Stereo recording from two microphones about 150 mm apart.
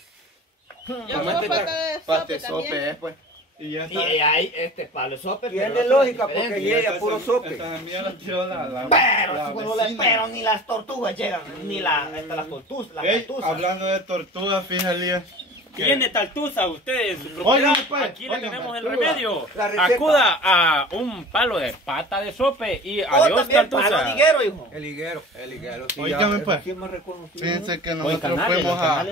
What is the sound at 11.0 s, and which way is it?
Speech, 10° left (ahead or behind).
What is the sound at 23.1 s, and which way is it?
Speech, 10° left (ahead or behind).